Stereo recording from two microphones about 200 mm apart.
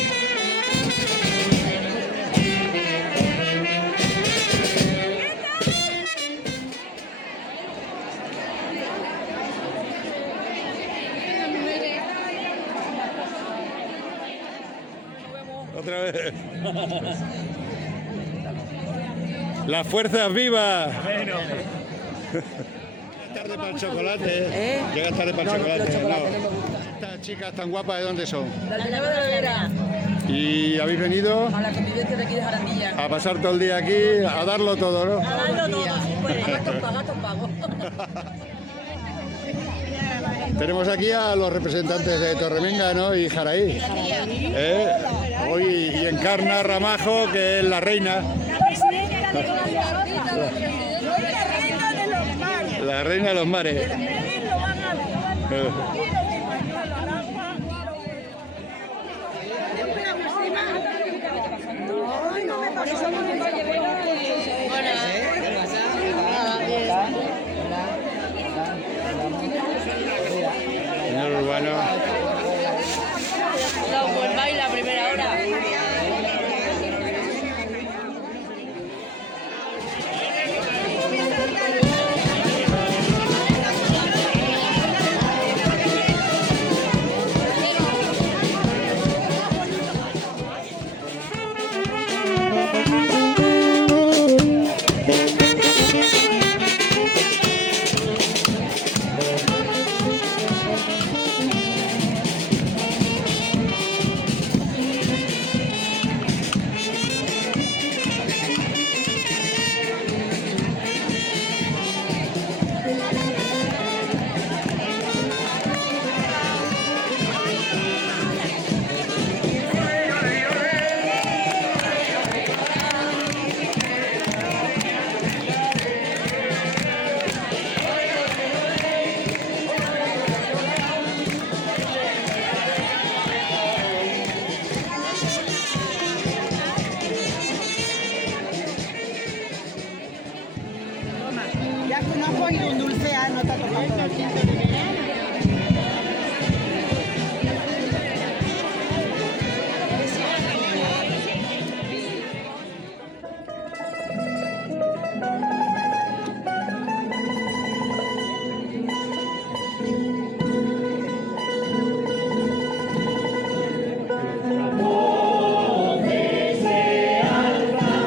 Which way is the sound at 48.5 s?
35° left (ahead or behind).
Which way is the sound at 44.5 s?
Centre (ahead or behind).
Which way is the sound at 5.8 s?
65° left (ahead or behind).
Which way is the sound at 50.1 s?
15° left (ahead or behind).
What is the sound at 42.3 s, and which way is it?
Speech, 20° left (ahead or behind).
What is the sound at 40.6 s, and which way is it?
Speech, 15° left (ahead or behind).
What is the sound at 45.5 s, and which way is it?
A man's voice, 20° left (ahead or behind).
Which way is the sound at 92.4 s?
5° left (ahead or behind).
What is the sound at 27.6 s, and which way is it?
Speech, 5° left (ahead or behind).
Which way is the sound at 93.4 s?
15° left (ahead or behind).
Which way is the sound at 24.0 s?
45° left (ahead or behind).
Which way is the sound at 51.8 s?
10° right (ahead or behind).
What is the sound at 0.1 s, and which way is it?
Brass instrument, 60° left (ahead or behind).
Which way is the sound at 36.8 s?
20° left (ahead or behind).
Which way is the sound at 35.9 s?
10° right (ahead or behind).